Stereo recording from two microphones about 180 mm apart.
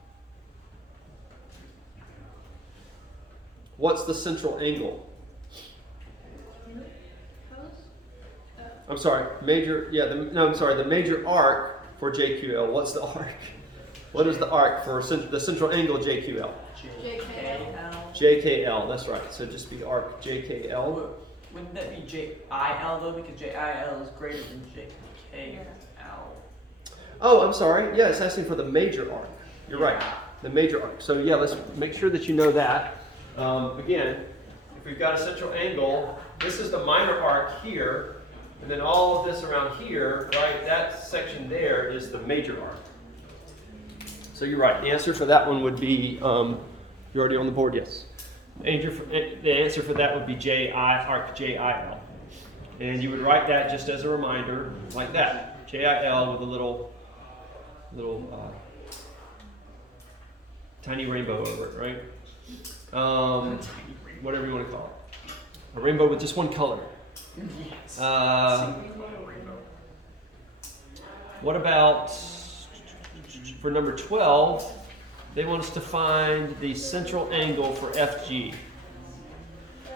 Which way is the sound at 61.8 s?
45° right (ahead or behind).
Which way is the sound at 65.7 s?
35° right (ahead or behind).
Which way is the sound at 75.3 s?
40° right (ahead or behind).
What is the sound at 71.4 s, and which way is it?
Speech, 40° right (ahead or behind).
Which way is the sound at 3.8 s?
25° right (ahead or behind).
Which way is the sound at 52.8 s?
45° right (ahead or behind).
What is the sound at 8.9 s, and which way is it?
Speech, 25° right (ahead or behind).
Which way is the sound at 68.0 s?
40° right (ahead or behind).